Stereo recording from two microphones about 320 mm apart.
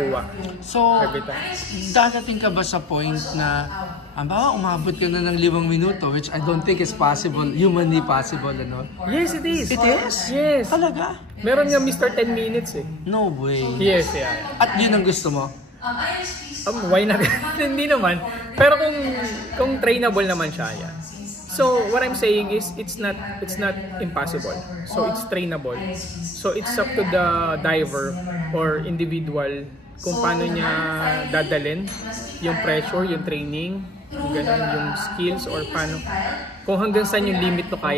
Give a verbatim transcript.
So, dadating ka ba sa point na aba, umabot ka na ng limang minuto, which I don't think is possible, humanly possible, ano? Yes, it is. It is? Yes. Talaga? Meron nga Mister ten minutes eh. No way. Yes, yeah. At yun ang gusto mo? Um, why not? Hindi naman. Pero kung kung trainable naman siya, yeah. So what I'm saying is it's not it's not impossible. So it's trainable. So it's up to the diver or individual kung paano niya dadalhin yung pressure, yung training, yung ganun, yung skills or paano kung hanggang saan yung limit to kaya.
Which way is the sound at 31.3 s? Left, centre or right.
Centre.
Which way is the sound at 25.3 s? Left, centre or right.
Centre.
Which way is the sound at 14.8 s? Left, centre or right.
Centre.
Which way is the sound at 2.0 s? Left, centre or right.
Centre.